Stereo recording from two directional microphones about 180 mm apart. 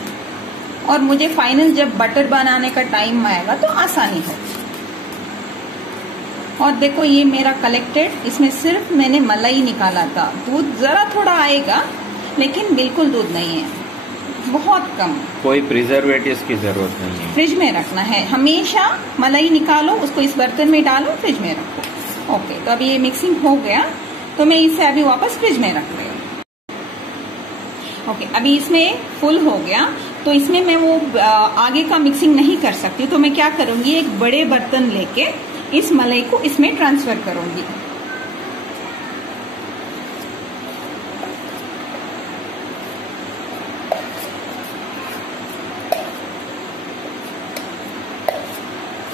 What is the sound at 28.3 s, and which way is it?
A woman's voice, 35° right (ahead or behind).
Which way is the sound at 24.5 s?
35° right (ahead or behind).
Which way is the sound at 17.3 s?
35° right (ahead or behind).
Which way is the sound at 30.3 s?
35° right (ahead or behind).